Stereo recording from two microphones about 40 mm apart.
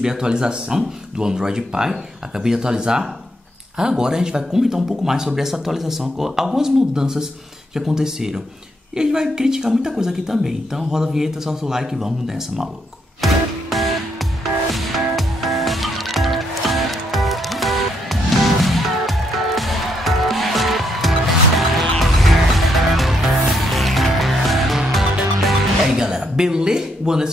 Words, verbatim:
de atualização do Android Pie, acabei de atualizar. Agora a gente vai comentar um pouco mais sobre essa atualização, algumas mudanças que aconteceram. E a gente vai criticar muita coisa aqui também. Então roda a vinheta, solta o like e vamos nessa, maluco. E aí galera, beleza? Boa noite.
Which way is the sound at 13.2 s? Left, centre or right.
Centre.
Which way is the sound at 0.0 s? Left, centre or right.
Centre.